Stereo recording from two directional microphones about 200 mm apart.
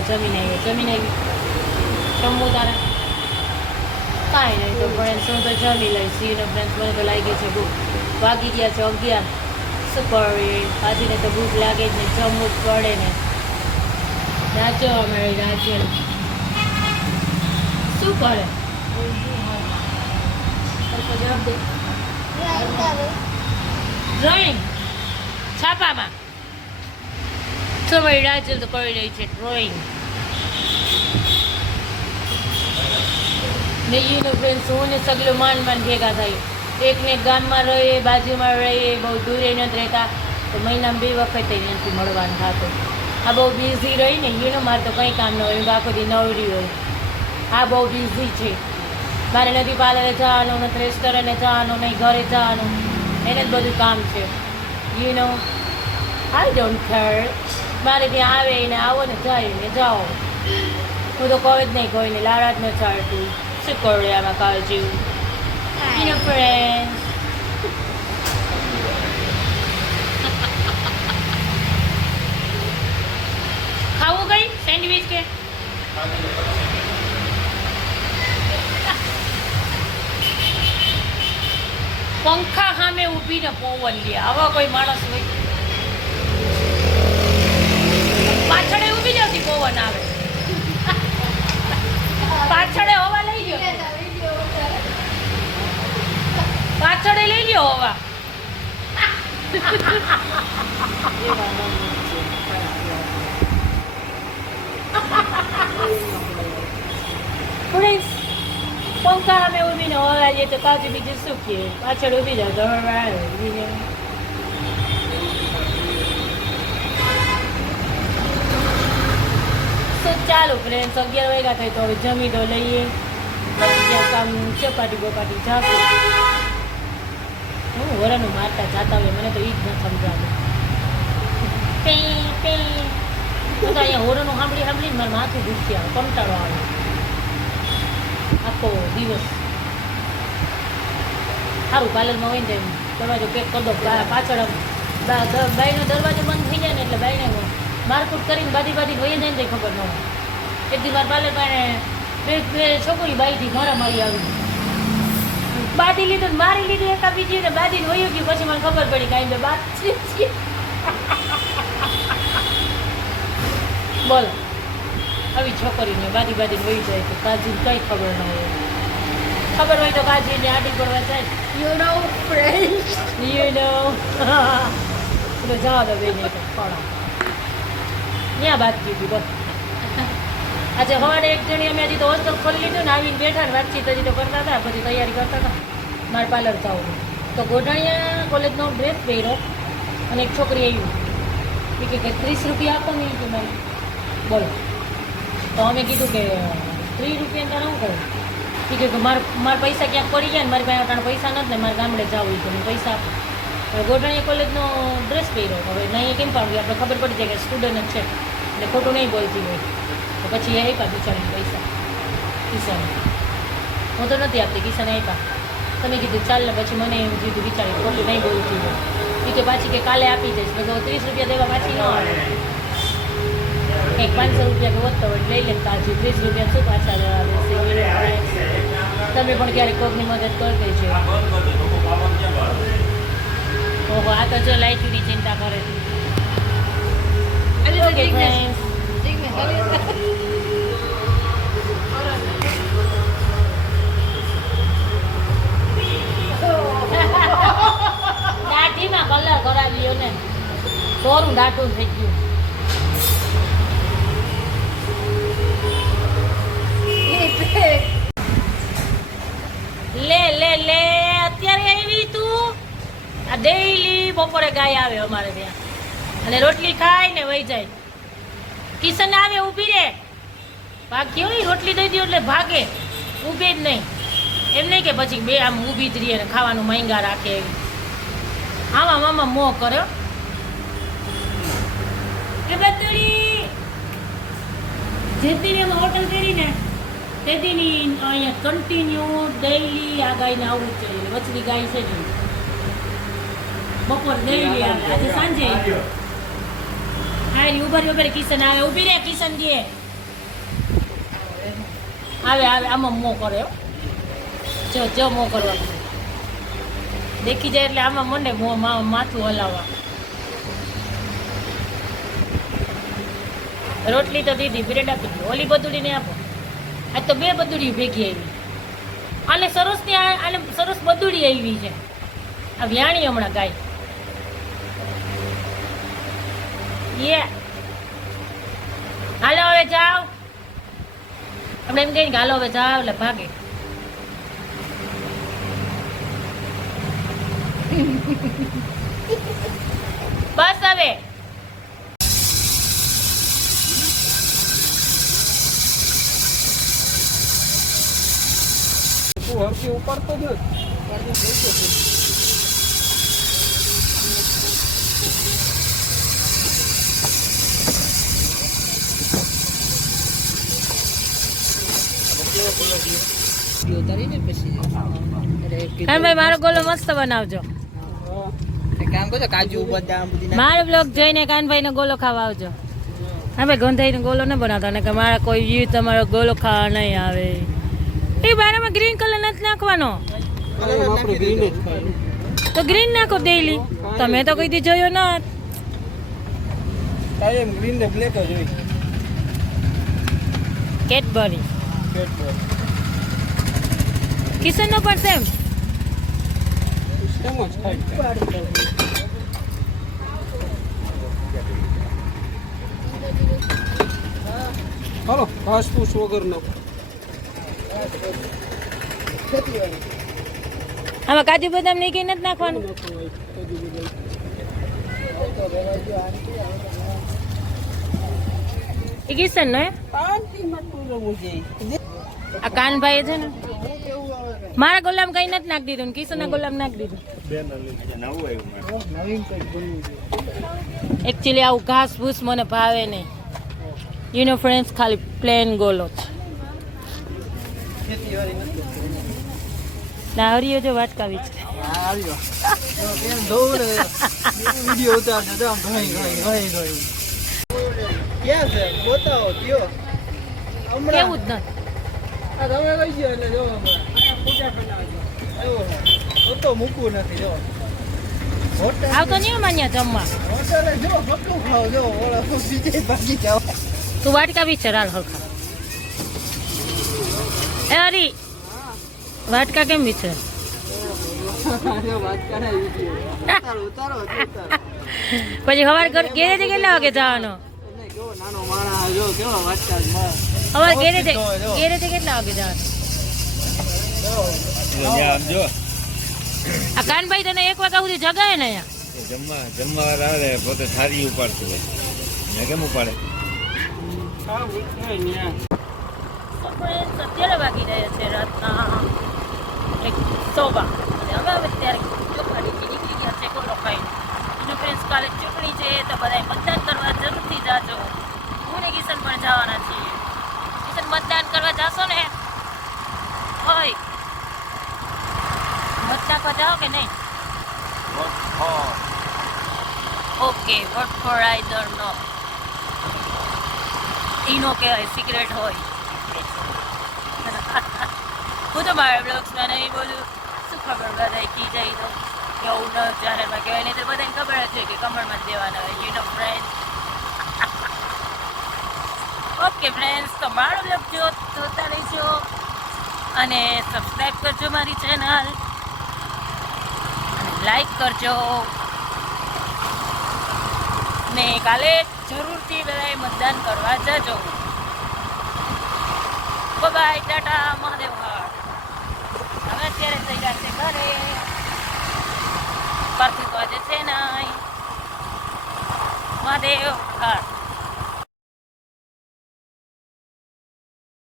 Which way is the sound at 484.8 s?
35° left (ahead or behind).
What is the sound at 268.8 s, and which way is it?
A woman's voice, centre (ahead or behind).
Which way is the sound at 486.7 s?
Centre (ahead or behind).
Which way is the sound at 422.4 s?
Centre (ahead or behind).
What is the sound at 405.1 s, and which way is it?
Speech, 30° left (ahead or behind).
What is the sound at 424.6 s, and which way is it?
Speech, centre (ahead or behind).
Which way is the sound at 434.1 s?
5° left (ahead or behind).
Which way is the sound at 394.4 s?
5° left (ahead or behind).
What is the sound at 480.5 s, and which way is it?
Speech, centre (ahead or behind).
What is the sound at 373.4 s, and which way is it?
Speech, 10° left (ahead or behind).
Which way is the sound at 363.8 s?
50° left (ahead or behind).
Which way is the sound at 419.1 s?
10° left (ahead or behind).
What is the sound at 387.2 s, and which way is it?
Speech, 40° left (ahead or behind).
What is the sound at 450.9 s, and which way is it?
Speech, 5° left (ahead or behind).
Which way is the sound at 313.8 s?
Centre (ahead or behind).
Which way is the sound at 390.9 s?
Centre (ahead or behind).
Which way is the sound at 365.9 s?
Centre (ahead or behind).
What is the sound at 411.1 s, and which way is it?
Speech, centre (ahead or behind).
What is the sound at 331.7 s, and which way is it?
Speech, centre (ahead or behind).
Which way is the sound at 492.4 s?
10° left (ahead or behind).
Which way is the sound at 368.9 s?
50° left (ahead or behind).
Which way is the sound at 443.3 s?
Centre (ahead or behind).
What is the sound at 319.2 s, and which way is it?
Speech, centre (ahead or behind).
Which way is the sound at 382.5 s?
Centre (ahead or behind).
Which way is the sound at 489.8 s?
50° left (ahead or behind).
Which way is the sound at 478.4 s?
10° left (ahead or behind).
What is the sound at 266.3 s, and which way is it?
A woman's voice, centre (ahead or behind).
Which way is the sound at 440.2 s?
5° right (ahead or behind).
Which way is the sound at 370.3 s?
25° left (ahead or behind).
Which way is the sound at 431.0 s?
Centre (ahead or behind).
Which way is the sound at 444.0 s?
10° right (ahead or behind).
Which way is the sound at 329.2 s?
5° right (ahead or behind).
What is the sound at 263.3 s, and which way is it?
A woman's voice, centre (ahead or behind).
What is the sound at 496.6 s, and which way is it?
Speech, 5° right (ahead or behind).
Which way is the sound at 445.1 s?
Centre (ahead or behind).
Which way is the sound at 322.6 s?
Centre (ahead or behind).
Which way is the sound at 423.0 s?
15° left (ahead or behind).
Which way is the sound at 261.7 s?
Centre (ahead or behind).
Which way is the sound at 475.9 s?
Centre (ahead or behind).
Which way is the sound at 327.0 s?
5° right (ahead or behind).